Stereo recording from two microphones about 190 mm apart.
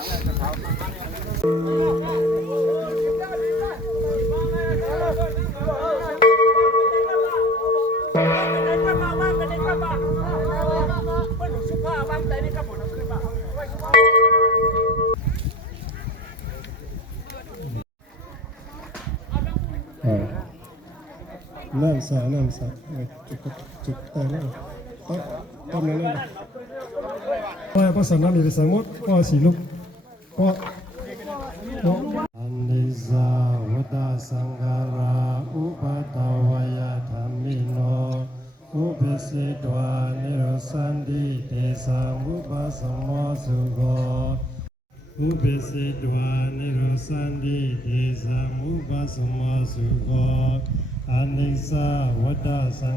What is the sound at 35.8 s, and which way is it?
Mantra, 15° right (ahead or behind).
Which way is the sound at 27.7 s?
50° left (ahead or behind).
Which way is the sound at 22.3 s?
45° right (ahead or behind).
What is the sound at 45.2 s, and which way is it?
Mantra, 55° left (ahead or behind).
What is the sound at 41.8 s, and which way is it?
Speech, 20° right (ahead or behind).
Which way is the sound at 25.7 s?
5° right (ahead or behind).